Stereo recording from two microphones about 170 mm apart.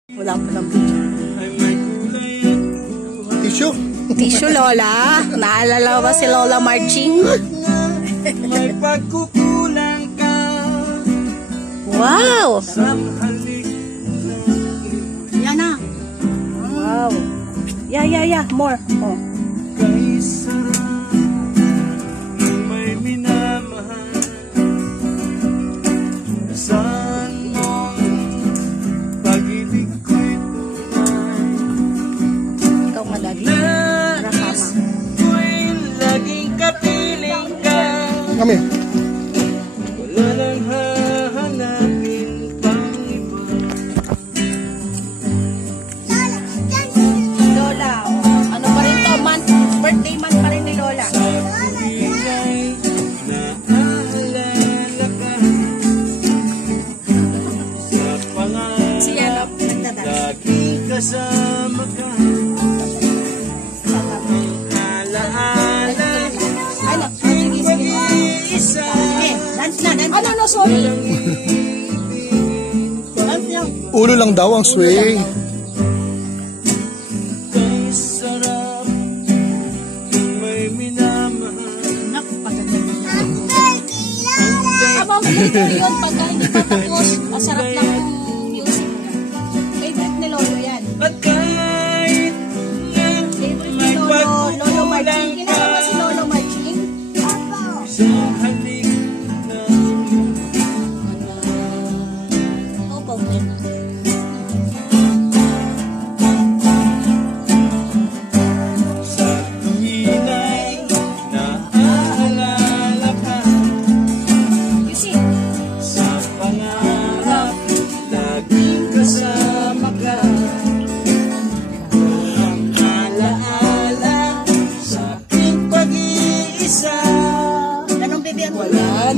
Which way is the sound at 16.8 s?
15° right (ahead or behind).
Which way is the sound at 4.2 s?
20° right (ahead or behind).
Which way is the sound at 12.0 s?
10° right (ahead or behind).